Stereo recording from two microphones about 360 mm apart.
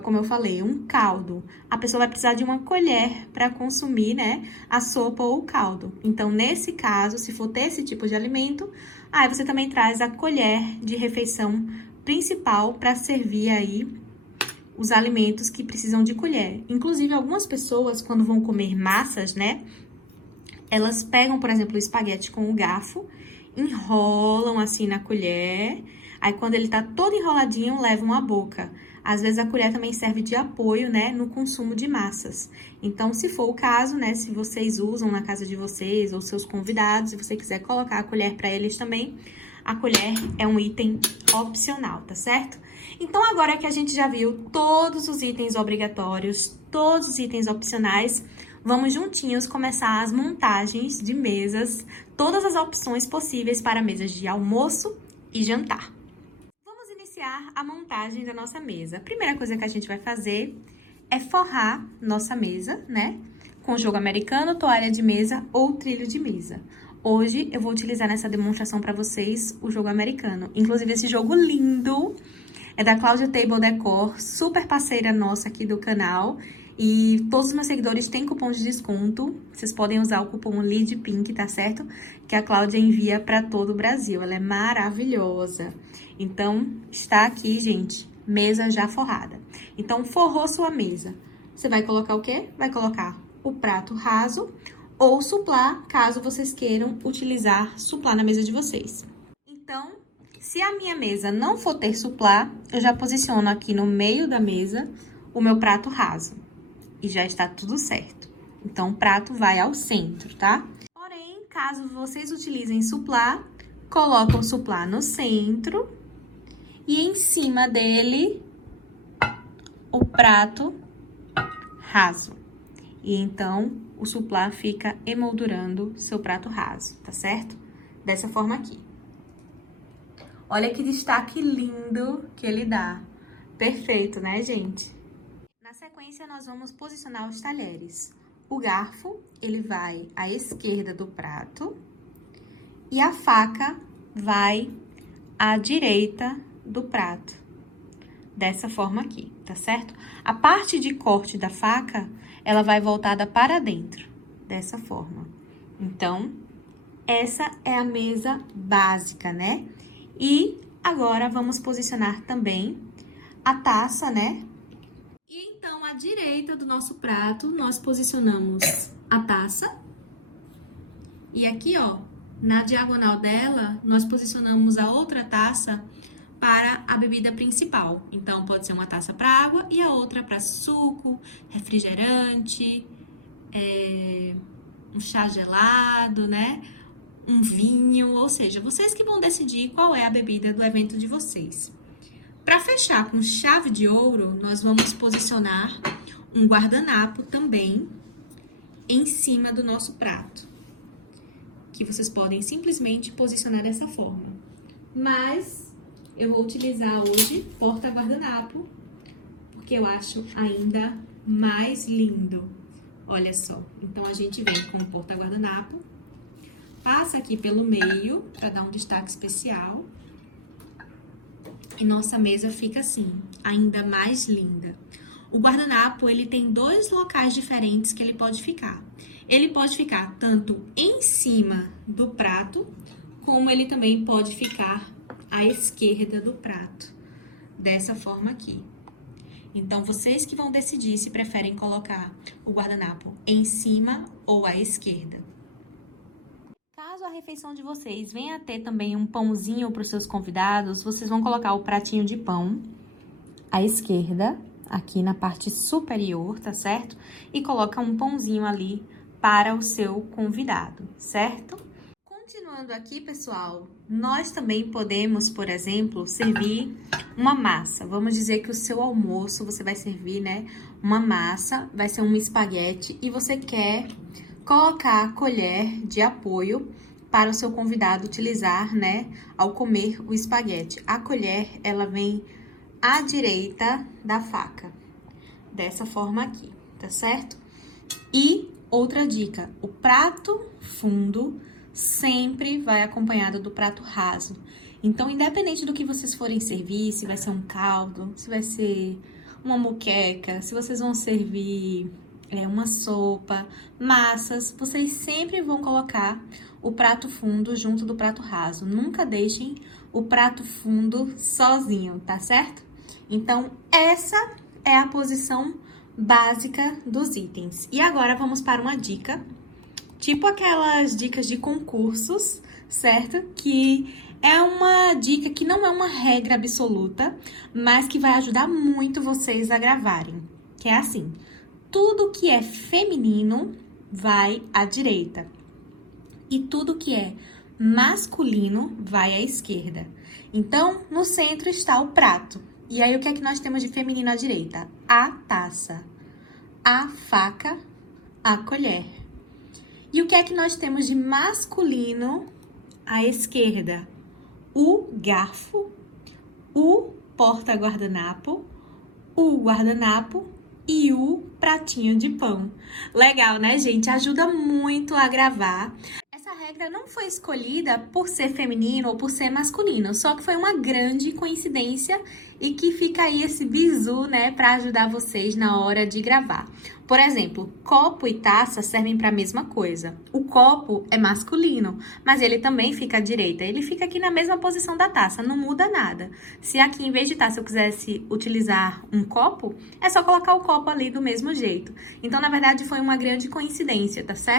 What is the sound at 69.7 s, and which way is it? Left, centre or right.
Speech, centre.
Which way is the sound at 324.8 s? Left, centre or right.
Centre.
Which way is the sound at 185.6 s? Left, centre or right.
Centre.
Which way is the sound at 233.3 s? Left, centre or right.
Left.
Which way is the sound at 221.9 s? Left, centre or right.
Centre.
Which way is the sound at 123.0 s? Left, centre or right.
Centre.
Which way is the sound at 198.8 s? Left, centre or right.
Left.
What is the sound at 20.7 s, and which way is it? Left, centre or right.
A woman's voice, centre.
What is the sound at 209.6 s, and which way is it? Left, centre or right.
A woman's voice, left.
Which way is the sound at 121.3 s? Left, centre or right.
Centre.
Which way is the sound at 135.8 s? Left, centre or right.
Centre.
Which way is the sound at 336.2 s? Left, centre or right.
Centre.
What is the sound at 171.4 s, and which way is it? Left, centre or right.
A woman's voice, left.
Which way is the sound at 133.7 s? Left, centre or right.
Centre.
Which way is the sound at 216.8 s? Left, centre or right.
Left.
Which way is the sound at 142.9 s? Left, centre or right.
Centre.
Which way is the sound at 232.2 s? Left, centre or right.
Left.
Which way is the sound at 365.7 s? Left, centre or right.
Centre.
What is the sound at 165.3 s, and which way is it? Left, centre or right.
A woman's voice, left.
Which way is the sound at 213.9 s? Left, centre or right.
Left.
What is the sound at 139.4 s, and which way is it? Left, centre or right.
A woman's voice, centre.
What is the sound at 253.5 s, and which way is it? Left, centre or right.
A woman's voice, centre.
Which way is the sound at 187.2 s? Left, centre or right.
Centre.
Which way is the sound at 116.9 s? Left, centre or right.
Centre.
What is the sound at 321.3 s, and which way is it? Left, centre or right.
Speech, centre.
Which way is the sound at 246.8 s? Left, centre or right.
Centre.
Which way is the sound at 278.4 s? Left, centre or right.
Centre.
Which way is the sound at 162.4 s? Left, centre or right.
Centre.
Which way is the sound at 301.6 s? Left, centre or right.
Centre.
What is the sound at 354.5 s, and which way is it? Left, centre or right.
A woman's voice, centre.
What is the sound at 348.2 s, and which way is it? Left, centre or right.
A woman's voice, centre.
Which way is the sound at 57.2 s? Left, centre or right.
Centre.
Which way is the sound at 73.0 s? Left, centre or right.
Centre.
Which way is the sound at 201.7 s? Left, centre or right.
Left.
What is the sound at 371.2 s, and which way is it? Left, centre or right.
A woman's voice, centre.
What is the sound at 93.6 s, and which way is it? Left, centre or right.
A woman's voice, centre.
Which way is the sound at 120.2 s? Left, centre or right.
Centre.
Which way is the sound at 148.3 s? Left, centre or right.
Centre.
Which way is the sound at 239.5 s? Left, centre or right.
Centre.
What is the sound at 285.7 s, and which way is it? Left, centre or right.
A woman's voice, centre.